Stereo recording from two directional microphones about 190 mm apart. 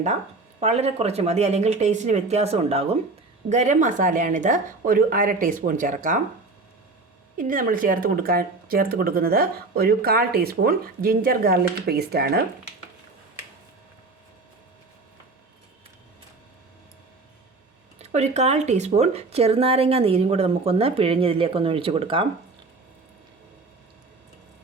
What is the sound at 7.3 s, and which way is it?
Speech, 45° right (ahead or behind).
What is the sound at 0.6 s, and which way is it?
Speech, 35° right (ahead or behind).